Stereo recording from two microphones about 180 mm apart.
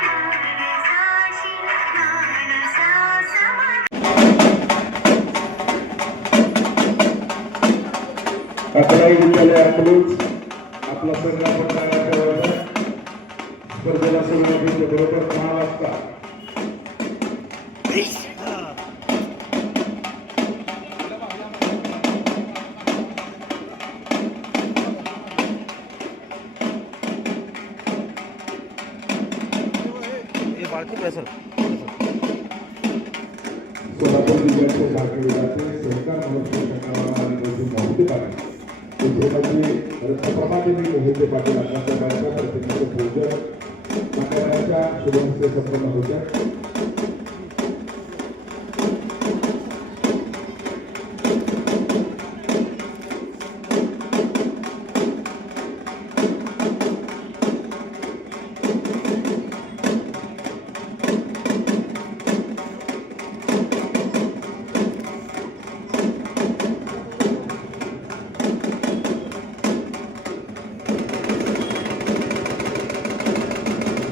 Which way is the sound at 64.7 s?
85° right.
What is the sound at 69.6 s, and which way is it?
Music, 80° right.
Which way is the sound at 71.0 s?
65° right (ahead or behind).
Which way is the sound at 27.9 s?
80° right.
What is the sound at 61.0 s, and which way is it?
Music, 80° right.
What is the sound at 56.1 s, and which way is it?
Music, 80° right.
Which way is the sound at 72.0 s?
60° right (ahead or behind).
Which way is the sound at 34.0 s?
80° right.